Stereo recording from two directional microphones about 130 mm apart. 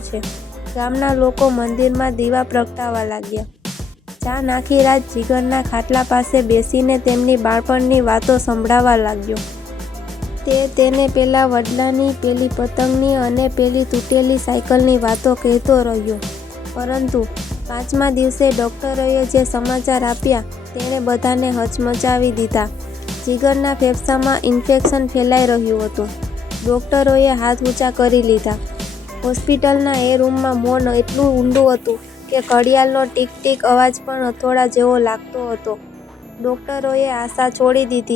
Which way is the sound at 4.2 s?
20° left (ahead or behind).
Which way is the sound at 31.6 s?
25° left (ahead or behind).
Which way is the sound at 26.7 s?
25° left (ahead or behind).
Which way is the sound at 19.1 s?
25° left (ahead or behind).